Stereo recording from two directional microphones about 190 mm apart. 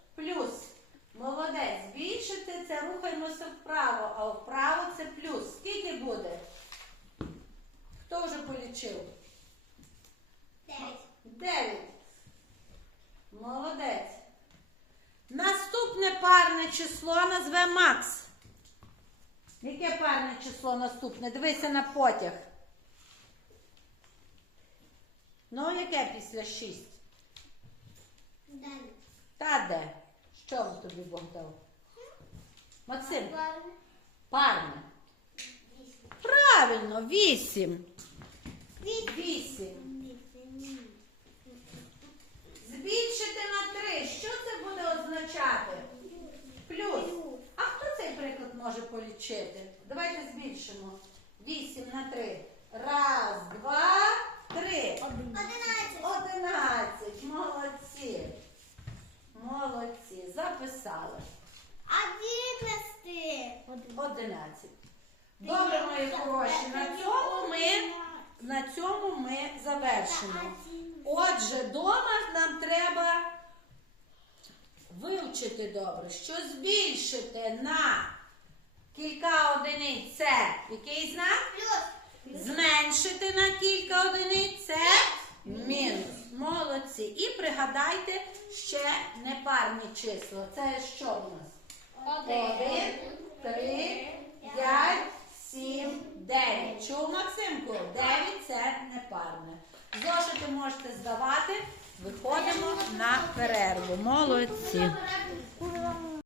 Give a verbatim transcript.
Плюс. Молодець. Збільшити – це рухаємося вправо, а вправо – це плюс. Скільки буде? Хто вже полічив? Дев'ять. Дев'ять. Молодець. Наступне парне число назве Макс. Яке парне число наступне? Дивися на потяг. Ну, яке після шість? Дев'ять. Та де? Що він тобі Бог дав? Максим? Парне. Парне. Вісім. Правильно, вісім. Вісім. Збільшити на три. Що це буде означати? Плюс. А хто цей приклад може полічити? Давайте збільшимо. Вісім на три. Раз, два, три. Одинадцять. Одинадцять. Молодці. Молодці. Записали. А викласти? Одинадцять. Добре, мої хороші. На цьому ми, на цьому ми завершимо. Отже, вдома нам треба вивчити добре, що збільшити на кілька одиниць – це який знак? Плюс. Зменшити на кілька одиниць – це мінус. Молодці. І пригадайте ще непарні числа. Це що у нас? Один, три, п'ять, сім, дев'ять. Чув, Максимку? Дев'ять – це непарне. Зошити можете здавати. Виходимо на перерву. Молодці.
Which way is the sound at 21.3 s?
15° left (ahead or behind).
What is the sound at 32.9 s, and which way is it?
A woman's voice, 25° left (ahead or behind).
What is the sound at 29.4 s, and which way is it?
A woman's voice, 20° left (ahead or behind).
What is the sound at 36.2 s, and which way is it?
A child's voice, 20° left (ahead or behind).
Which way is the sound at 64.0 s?
20° right (ahead or behind).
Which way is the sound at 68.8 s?
10° right (ahead or behind).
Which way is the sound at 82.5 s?
5° right (ahead or behind).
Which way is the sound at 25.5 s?
15° left (ahead or behind).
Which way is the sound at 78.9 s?
10° right (ahead or behind).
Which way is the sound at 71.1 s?
25° right (ahead or behind).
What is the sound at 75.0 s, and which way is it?
A woman's voice, 20° right (ahead or behind).